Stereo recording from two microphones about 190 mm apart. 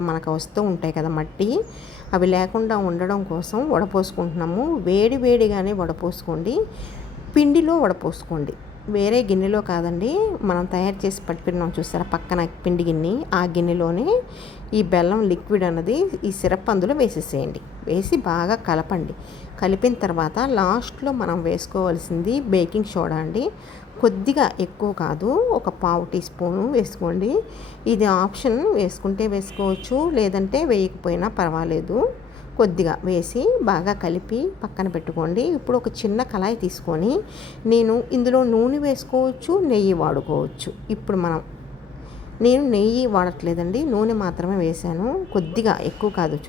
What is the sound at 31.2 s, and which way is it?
A woman's voice, 5° left (ahead or behind).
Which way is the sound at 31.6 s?
25° left (ahead or behind).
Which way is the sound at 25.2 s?
25° left (ahead or behind).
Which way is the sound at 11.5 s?
20° left (ahead or behind).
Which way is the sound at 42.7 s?
30° left (ahead or behind).